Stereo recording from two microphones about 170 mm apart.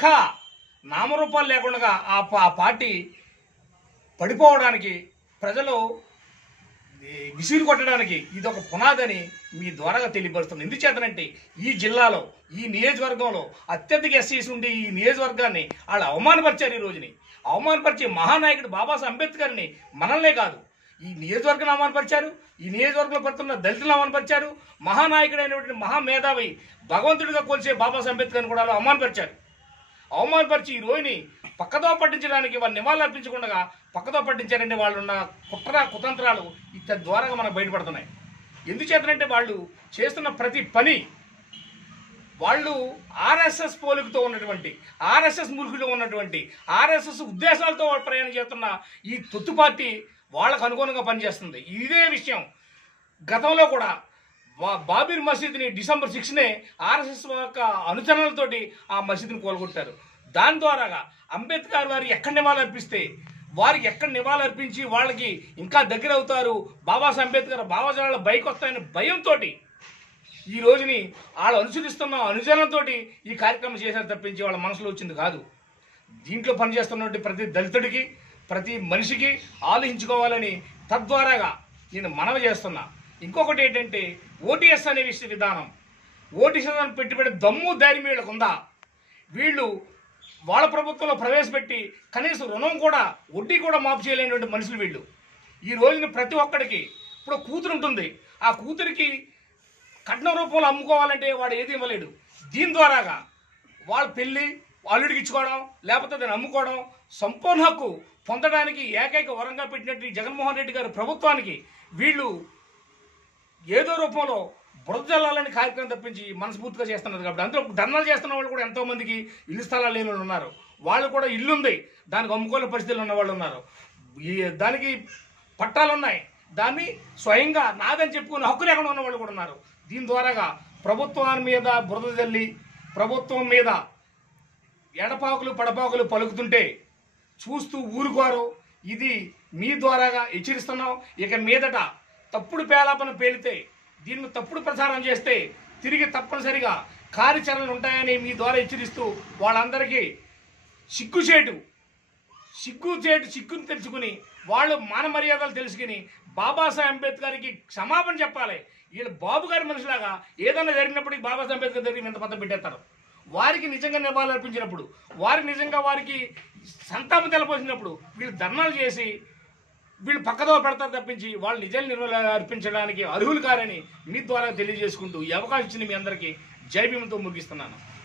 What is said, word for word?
ఒక్క నామరూపాలు లేకుండా ఆ పార్టీ పడిపోవడానికి, ప్రజలు విసిరి కొట్టడానికి ఇదొక పునాదని మీ ద్వారా తెలియపరుస్తున్నాం. ఎందుచేతనంటే ఈ జిల్లాలో, ఈ నియోజకవర్గంలో అత్యధిక ఎస్సీస్ ఉండి ఈ నియోజకవర్గాన్ని వాళ్ళు అవమానపరిచారు. ఈ రోజుని అవమానపరిచే మహానాయకుడు బాబాసాహెబ్ అంబేద్కర్ని మనల్నే కాదు, ఈ నియోజకవర్గం అవమానపరిచారు, ఈ నియోజకవర్గంలో పడుతున్న దళితులను అవమానపరిచారు. మహానాయకుడు అయినటువంటి మహామేధావి భగవంతుడిగా కొలిసే బాబాసాహెబ్ అంబేద్కర్ని కూడా అవమానపరిచారు. అవమానపరిచి ఈ రోజుని పక్కదో పట్టించడానికి వాళ్ళు నివాళులు అర్పించకుండా పక్కదో పట్టించారంటే వాళ్ళు ఉన్న కుట్ర కుతంత్రాలు ఇతని ద్వారా మనకు బయటపడుతున్నాయి. ఎందుచేతనంటే వాళ్ళు చేస్తున్న ప్రతి పని వాళ్ళు ఆర్ఎస్ఎస్ పోలికతో ఉన్నటువంటి, ఆర్ఎస్ఎస్ మురుగులో ఉన్నటువంటి, ఆర్ఎస్ఎస్ ఉద్దేశాలతో ప్రయాణం చేస్తున్న ఈ తొత్తు పార్టీ వాళ్ళకు అనుగుణంగా పనిచేస్తుంది. ఇదే విషయం గతంలో కూడా బాబరీ మసీద్ని డిసెంబర్ సిక్స్నే ఆర్ఎస్ఎస్ యొక్క అనుచరులతోటి ఆ మసీద్ని కూలగొట్టారు. దాని ద్వారాగా అంబేద్కర్ వారు ఎక్కడ నివాళులు అర్పిస్తే వారికి ఎక్కడ నివాళులు అర్పించి వాళ్ళకి ఇంకా దగ్గర అవుతారు, బాబాసాహెబ్ అంబేద్కర్ భావజాల బైక్ వస్తాయనే భయంతో ఈ రోజుని వాళ్ళు అనుసరిస్తున్న అనుచరులతో ఈ కార్యక్రమం చేశారు తప్పించి వాళ్ళ మనసులో వచ్చింది కాదు. దీంట్లో పనిచేస్తున్నటువంటి ప్రతి దళితుడికి, ప్రతి మనిషికి ఆలోచించుకోవాలని తద్వారాగా నేను మనవి చేస్తున్నా. ఇంకొకటి ఏంటంటే ఓటీఎస్ అనే విషయ విధానం, ఓటీఎస్ పెట్టుబడి దమ్ము ధైర్యం వీళ్ళకు ఉందా? వీళ్ళు వాళ్ళ ప్రభుత్వంలో ప్రవేశపెట్టి కనీసం రుణం కూడా, వడ్డీ కూడా మాఫ్ చేయలేనటువంటి మనుషులు వీళ్ళు. ఈ రోజున ప్రతి ఒక్కడికి ఇప్పుడు కూతురు ఉంటుంది, ఆ కూతురికి కట్నం రూపంలో అమ్ముకోవాలంటే వాడు ఏది ఇవ్వలేడు. దీని ద్వారాగా వాళ్ళ పెళ్ళి అల్లుడికి ఇచ్చుకోవడం, లేకపోతే దాన్ని అమ్ముకోవడం, సంపూర్ణ హక్కు పొందడానికి ఏకైక వరంగా పెట్టినట్టు జగన్మోహన్ రెడ్డి గారి ప్రభుత్వానికి వీళ్ళు ఏదో రూపంలో బురద జల్లాలని కార్యక్రమం తప్పించి మనస్ఫూర్తిగా చేస్తున్నారు. కాబట్టి అందులో ధర్నాలు చేస్తున్న వాళ్ళు కూడా ఎంతో మందికి ఇల్లు స్థలాలు లేని వాళ్ళు ఉన్నారు. వాళ్ళు కూడా ఇల్లు ఉంది, దానికి అమ్ముకోలే పరిస్థితులు ఉన్న వాళ్ళు ఉన్నారు. ఈ దానికి పట్టాలు ఉన్నాయి, దాన్ని స్వయంగా నాదని చెప్పుకునే హక్కు లేకుండా ఉన్న వాళ్ళు కూడా ఉన్నారు. దీని ద్వారాగా ప్రభుత్వాన్ని మీద బురద జల్లి, ప్రభుత్వం మీద ఎడపాకులు పడపాకులు పలుకుతుంటే చూస్తూ ఊరుకోరు. ఇది మీ ద్వారాగా హెచ్చరిస్తున్నాం. ఇక మీదట తప్పుడు పేలాపన పేలితే, దీన్ని తప్పుడు ప్రచారం చేస్తే తిరిగి తప్పనిసరిగా కార్యాచరణలు ఉంటాయని మీ ద్వారా హెచ్చరిస్తూ వాళ్ళందరికీ సిగ్గుచేటు సిగ్గుచేటు సిగ్గును తెలుసుకుని వాళ్ళు మాన మర్యాదలు తెలుసుకుని బాబాసాహెబ్ అంబేద్కర్కి క్షమాపణ చెప్పాలి. వీళ్ళు బాబు గారి మనుషులాగా ఏదైనా జరిగినప్పటికీ బాబాసాహెబ్ అంబేద్కర్ దగ్గర ఇంత పదం పెట్టేస్తారు. వారికి నిజంగా నివాళులు అర్పించినప్పుడు, వారికి నిజంగా వారికి సంతాపం తెలపోసినప్పుడు వీళ్ళు ధర్నాలు చేసి వీళ్ళు పక్కదో పెడతారు తప్పించి వాళ్ళు నిజాలు నివాళులు అర్పించడానికి అర్హులు కారని మీ ద్వారా తెలియజేసుకుంటూ ఈ అవకాశం ఇచ్చిన మీ అందరికీ జై భీములతో ముగిస్తున్నాను.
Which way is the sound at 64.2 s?
5° left (ahead or behind).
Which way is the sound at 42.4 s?
Centre (ahead or behind).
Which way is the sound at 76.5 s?
5° left (ahead or behind).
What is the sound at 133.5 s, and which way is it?
A man's voice, centre (ahead or behind).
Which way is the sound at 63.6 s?
30° left (ahead or behind).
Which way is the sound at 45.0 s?
Centre (ahead or behind).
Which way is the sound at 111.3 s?
Centre (ahead or behind).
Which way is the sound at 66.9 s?
Centre (ahead or behind).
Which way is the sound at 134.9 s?
5° left (ahead or behind).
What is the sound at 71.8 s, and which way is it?
A man's voice, 5° left (ahead or behind).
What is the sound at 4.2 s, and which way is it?
Speech, 5° left (ahead or behind).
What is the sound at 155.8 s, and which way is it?
A man's voice, centre (ahead or behind).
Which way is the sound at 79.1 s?
5° left (ahead or behind).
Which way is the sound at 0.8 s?
Centre (ahead or behind).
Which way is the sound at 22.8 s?
Centre (ahead or behind).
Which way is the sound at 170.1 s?
Centre (ahead or behind).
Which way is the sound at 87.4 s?
5° left (ahead or behind).